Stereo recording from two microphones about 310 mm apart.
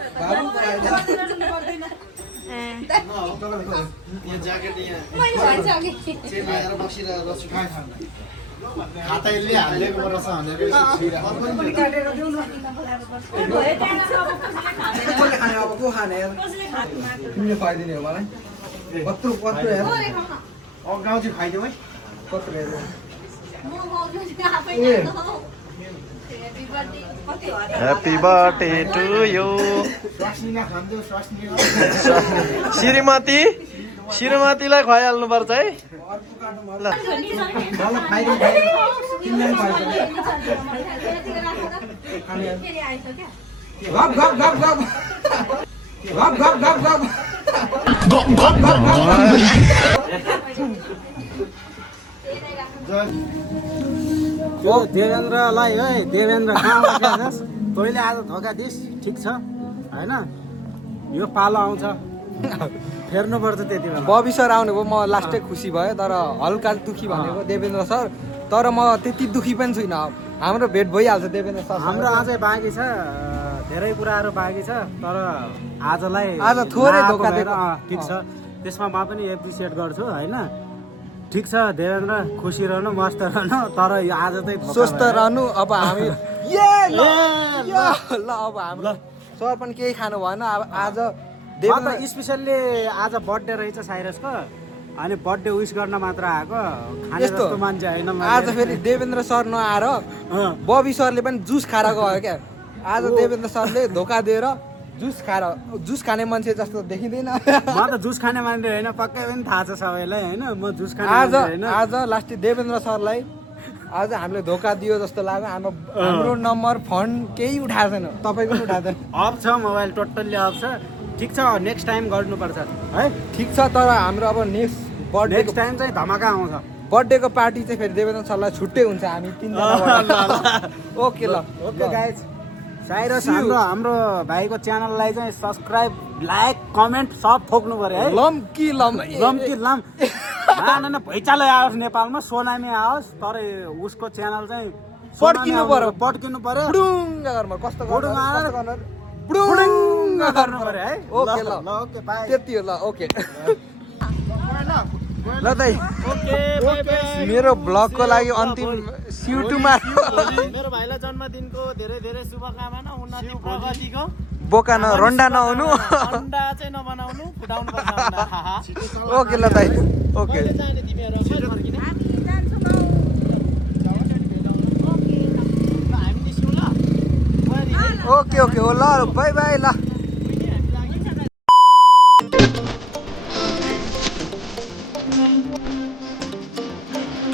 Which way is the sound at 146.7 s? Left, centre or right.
Centre.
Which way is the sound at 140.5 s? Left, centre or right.
Centre.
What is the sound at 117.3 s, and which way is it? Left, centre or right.
Speech, centre.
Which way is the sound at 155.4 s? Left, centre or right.
Centre.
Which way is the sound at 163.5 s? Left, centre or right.
Centre.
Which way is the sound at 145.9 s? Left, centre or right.
Centre.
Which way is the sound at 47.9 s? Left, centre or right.
Centre.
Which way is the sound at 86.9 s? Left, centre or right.
Centre.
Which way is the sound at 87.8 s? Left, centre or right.
Centre.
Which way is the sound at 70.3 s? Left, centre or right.
Centre.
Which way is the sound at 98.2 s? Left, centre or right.
Centre.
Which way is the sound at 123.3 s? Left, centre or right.
Centre.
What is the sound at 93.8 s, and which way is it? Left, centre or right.
Speech, centre.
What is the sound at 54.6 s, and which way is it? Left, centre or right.
A man's voice, centre.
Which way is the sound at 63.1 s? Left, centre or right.
Centre.